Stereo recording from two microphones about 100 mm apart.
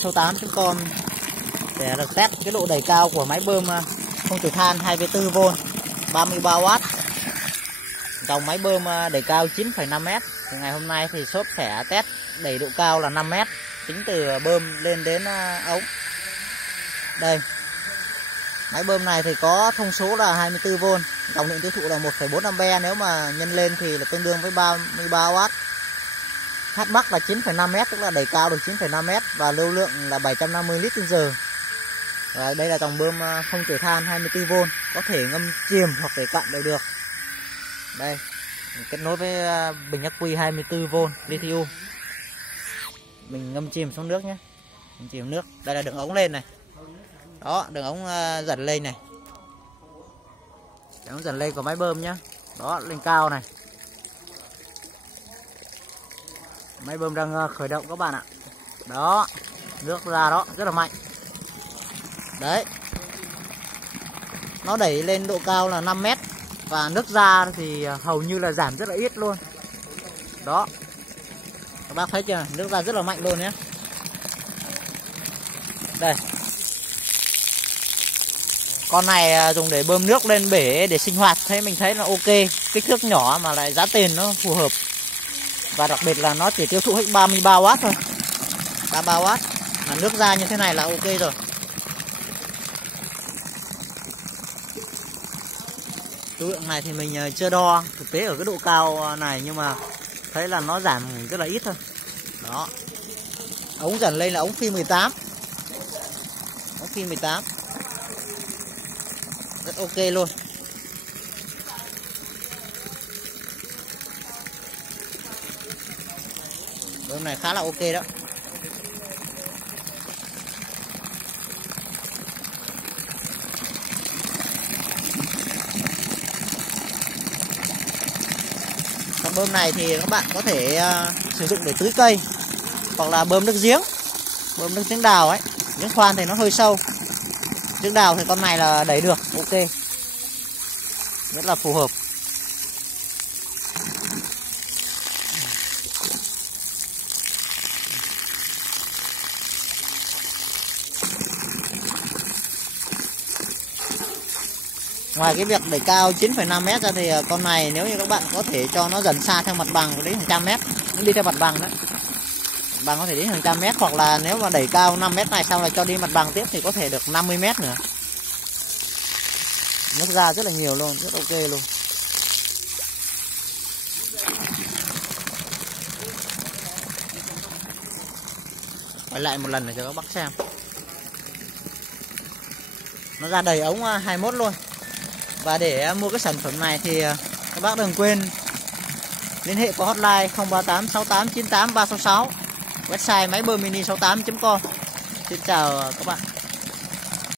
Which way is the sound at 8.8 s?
15° right (ahead or behind).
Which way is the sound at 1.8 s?
20° right (ahead or behind).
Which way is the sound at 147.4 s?
30° left (ahead or behind).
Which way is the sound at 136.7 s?
30° right (ahead or behind).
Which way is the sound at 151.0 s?
30° right (ahead or behind).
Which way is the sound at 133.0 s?
10° left (ahead or behind).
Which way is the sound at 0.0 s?
20° right (ahead or behind).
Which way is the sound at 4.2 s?
Centre (ahead or behind).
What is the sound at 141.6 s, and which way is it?
Speech, 15° right (ahead or behind).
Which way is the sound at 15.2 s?
Centre (ahead or behind).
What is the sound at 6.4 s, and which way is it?
Speech, 10° right (ahead or behind).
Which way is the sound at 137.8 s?
Centre (ahead or behind).